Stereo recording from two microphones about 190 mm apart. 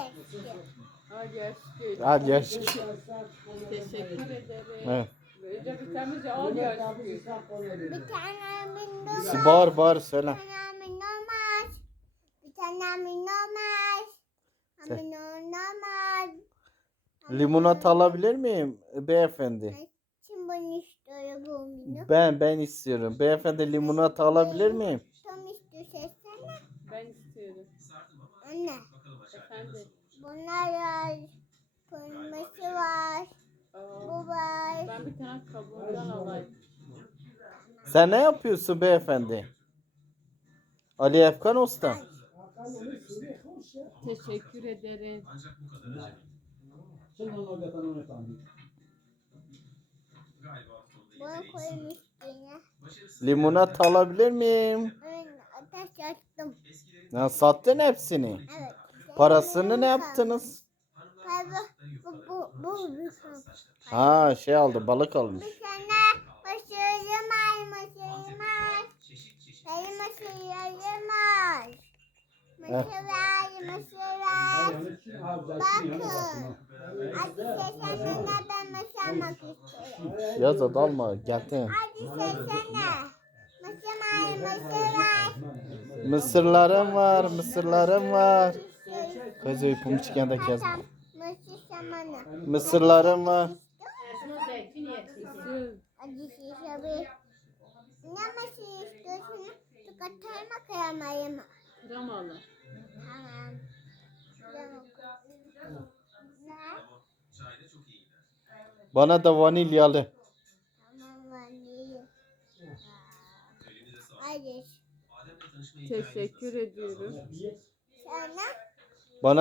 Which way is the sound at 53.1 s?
30° right (ahead or behind).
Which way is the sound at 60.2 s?
35° right (ahead or behind).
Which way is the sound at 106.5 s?
10° right (ahead or behind).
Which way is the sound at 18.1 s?
35° right (ahead or behind).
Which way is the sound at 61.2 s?
10° right (ahead or behind).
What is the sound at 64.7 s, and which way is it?
Speech, 30° right (ahead or behind).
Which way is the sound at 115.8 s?
15° right (ahead or behind).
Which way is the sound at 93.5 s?
15° right (ahead or behind).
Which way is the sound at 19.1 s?
35° right (ahead or behind).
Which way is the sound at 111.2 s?
10° right (ahead or behind).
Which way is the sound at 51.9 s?
15° left (ahead or behind).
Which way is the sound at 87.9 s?
35° right (ahead or behind).